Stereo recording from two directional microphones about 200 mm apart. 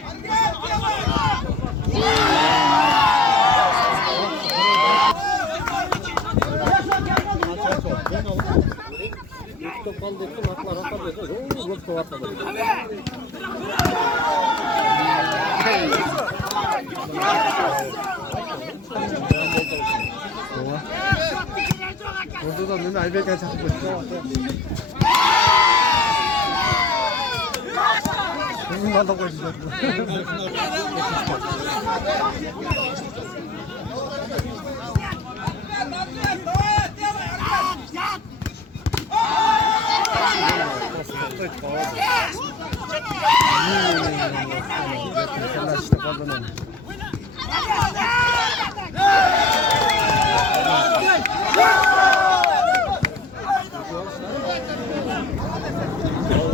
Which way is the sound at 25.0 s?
5° left (ahead or behind).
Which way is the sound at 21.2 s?
20° right (ahead or behind).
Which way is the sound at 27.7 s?
15° left (ahead or behind).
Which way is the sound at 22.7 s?
55° left (ahead or behind).